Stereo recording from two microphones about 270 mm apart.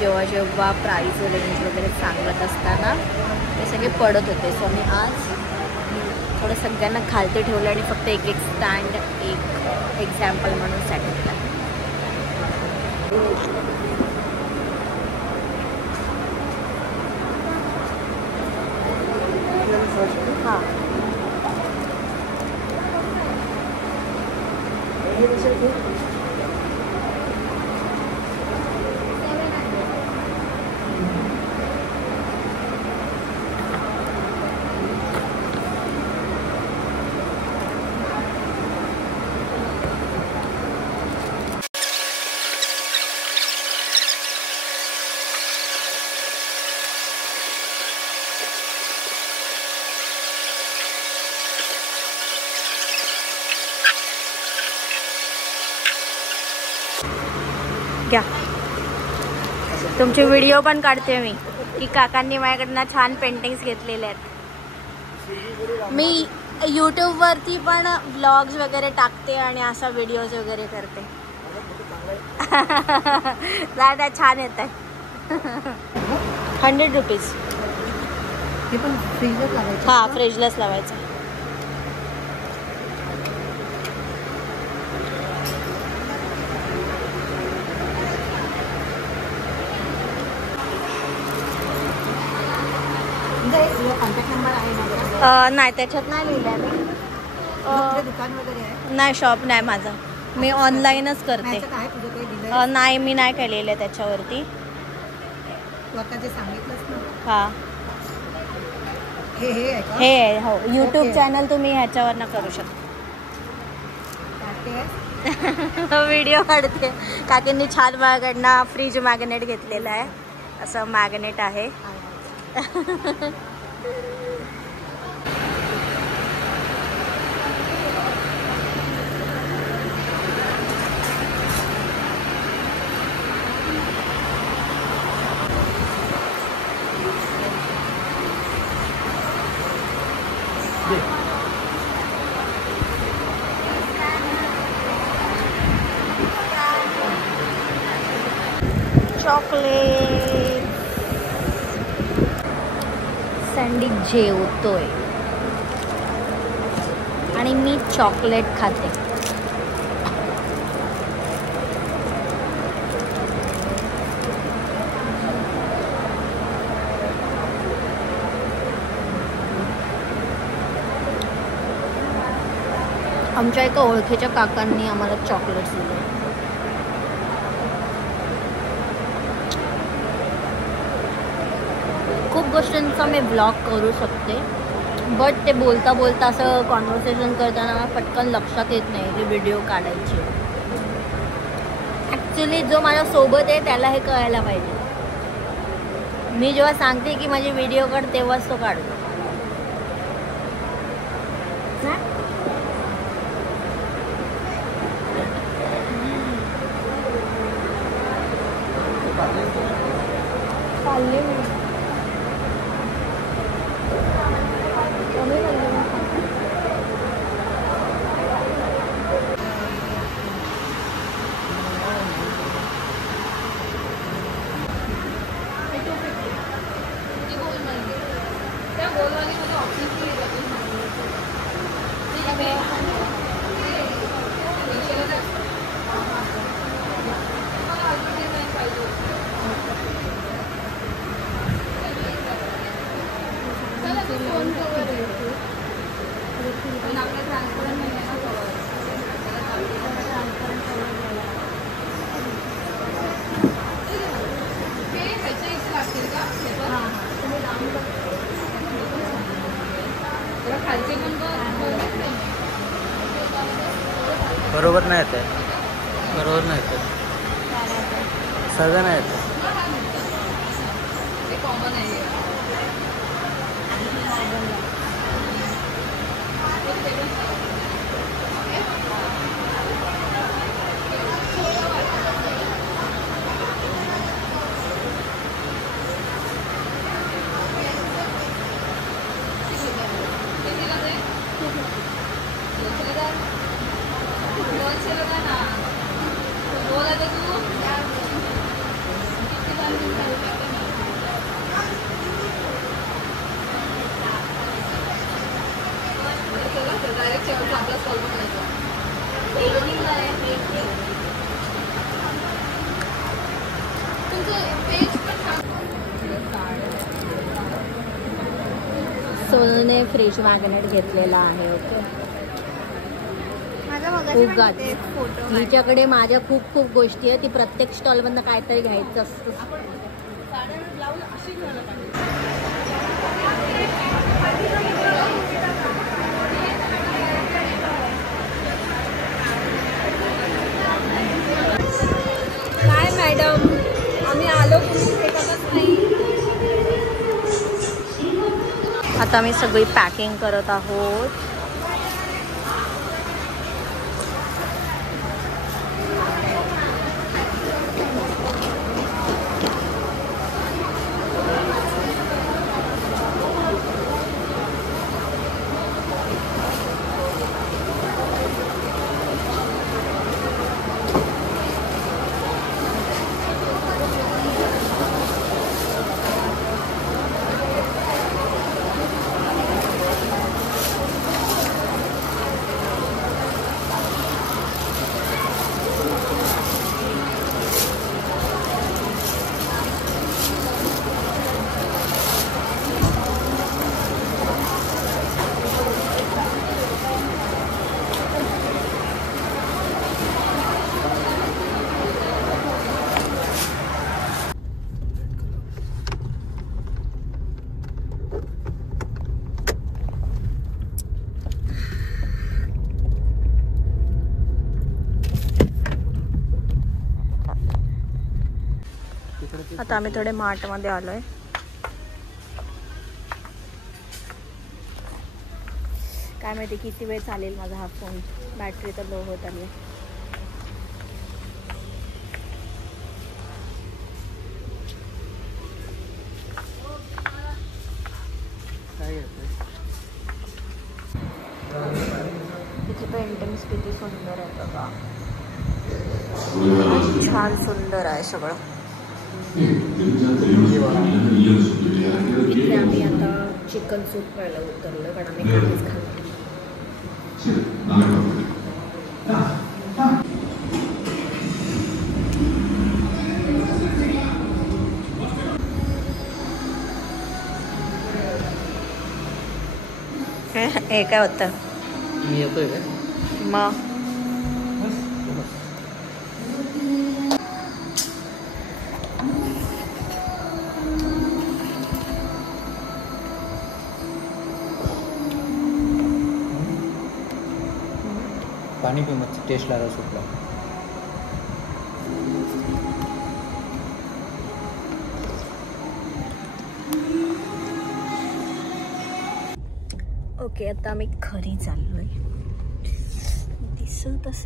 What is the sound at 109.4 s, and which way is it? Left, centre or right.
A woman's voice, centre.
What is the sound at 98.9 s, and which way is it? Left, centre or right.
A woman's voice, centre.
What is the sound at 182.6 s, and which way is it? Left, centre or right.
Speech, centre.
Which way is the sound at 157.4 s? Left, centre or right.
Centre.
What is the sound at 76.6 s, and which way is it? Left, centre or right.
Speech, centre.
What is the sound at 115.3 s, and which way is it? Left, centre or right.
Speech, centre.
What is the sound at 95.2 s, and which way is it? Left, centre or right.
A woman's voice, centre.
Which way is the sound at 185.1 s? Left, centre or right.
Centre.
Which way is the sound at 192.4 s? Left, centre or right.
Centre.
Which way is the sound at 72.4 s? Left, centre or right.
Centre.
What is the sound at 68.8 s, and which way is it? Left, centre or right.
A woman's voice, centre.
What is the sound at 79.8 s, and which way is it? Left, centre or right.
Speech, centre.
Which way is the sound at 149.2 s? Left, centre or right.
Centre.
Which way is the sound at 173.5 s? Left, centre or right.
Centre.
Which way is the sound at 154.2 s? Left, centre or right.
Centre.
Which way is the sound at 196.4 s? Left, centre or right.
Centre.